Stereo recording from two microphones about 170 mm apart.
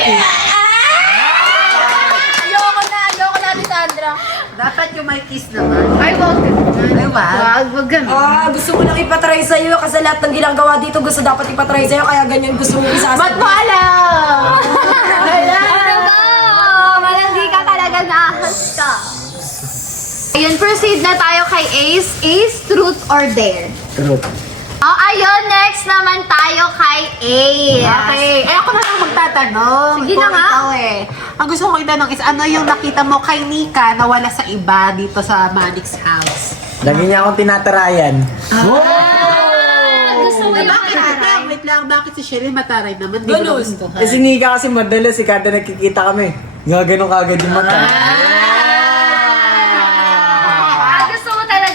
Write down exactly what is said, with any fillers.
Ayoko na, ayoko na, Alessandra. Dapat yung may kiss naman. Ay, wag. Ay, wag. Wag, wag ganun. Ah, gusto mo lang ipatry sa'yo kasi lahat ng ginagawa dito gusto dapat ipatry sa'yo kaya ganyan gusto mo isasabi. Ba't mo alam? Malandi ka talaga, nahas ka. Ayun, proceed na tayo kay Ace. Ace, truth or dare? Truth. Oh, ayun, next naman tayo kay Ace. Okay. Eh, ako na lang magtatanong. Sige na nga. Ikaw, eh. Ang gusto ko itanong is, ano yung nakita mo kay Nika na wala sa iba dito sa Manic's house? Lagi niya akong tinatarayan. Ah! Wow! Gusto mo yung mataray? Wait lang, bakit si Sheryl mataray naman? Ganun. Eh, si Nika kasi madalas, si kada nakikita kami. Nga ganun kagad yung mata. Ah!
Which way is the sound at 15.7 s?
45° left (ahead or behind).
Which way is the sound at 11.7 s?
5° left (ahead or behind).